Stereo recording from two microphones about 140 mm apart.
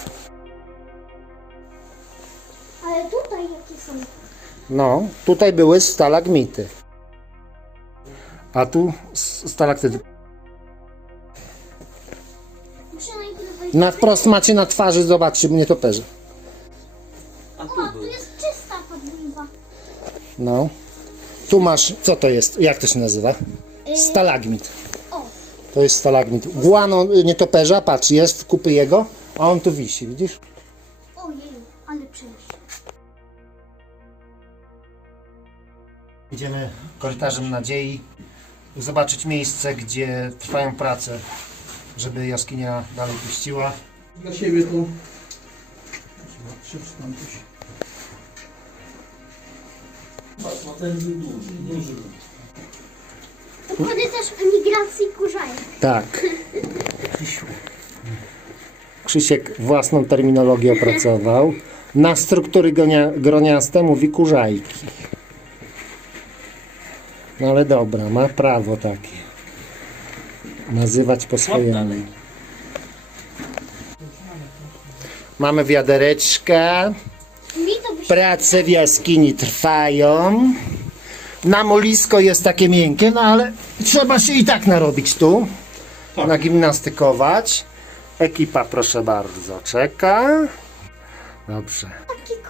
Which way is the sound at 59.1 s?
50° right (ahead or behind).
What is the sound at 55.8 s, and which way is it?
Speech, 35° right (ahead or behind).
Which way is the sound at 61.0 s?
45° right (ahead or behind).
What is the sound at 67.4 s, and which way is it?
Speech, 50° right (ahead or behind).